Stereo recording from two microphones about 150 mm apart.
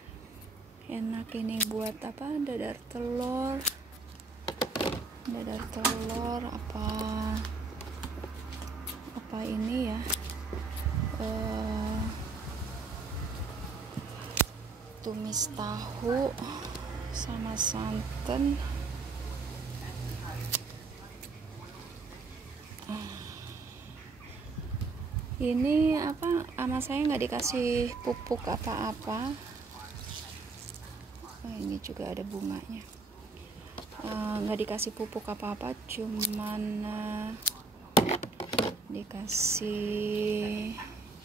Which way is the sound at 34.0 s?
15° right (ahead or behind).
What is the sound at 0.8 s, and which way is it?
Speech, 10° right (ahead or behind).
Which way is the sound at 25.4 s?
10° right (ahead or behind).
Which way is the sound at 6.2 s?
25° right (ahead or behind).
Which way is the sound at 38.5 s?
30° left (ahead or behind).